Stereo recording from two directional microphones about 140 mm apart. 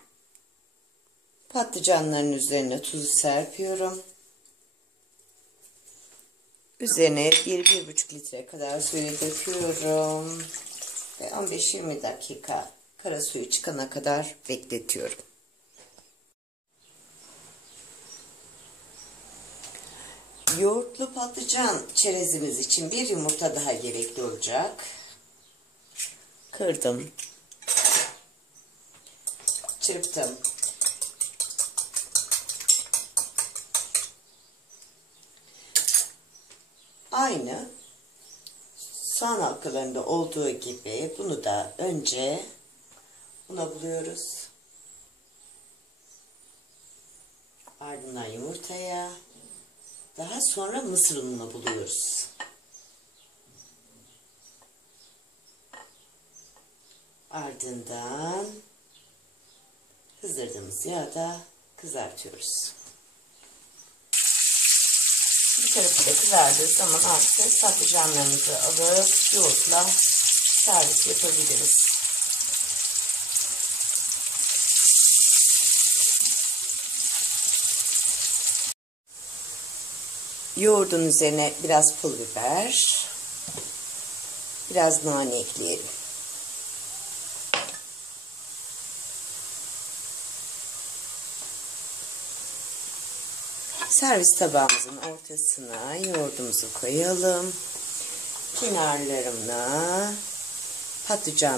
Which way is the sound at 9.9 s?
20° left (ahead or behind).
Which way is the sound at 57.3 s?
45° left (ahead or behind).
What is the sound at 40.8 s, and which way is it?
Speech, 45° left (ahead or behind).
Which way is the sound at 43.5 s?
45° left (ahead or behind).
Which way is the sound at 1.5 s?
45° left (ahead or behind).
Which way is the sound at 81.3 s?
20° left (ahead or behind).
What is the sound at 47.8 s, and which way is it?
Speech, 45° left (ahead or behind).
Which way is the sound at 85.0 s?
25° left (ahead or behind).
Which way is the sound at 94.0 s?
25° left (ahead or behind).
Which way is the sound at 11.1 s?
40° left (ahead or behind).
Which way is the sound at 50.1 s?
45° left (ahead or behind).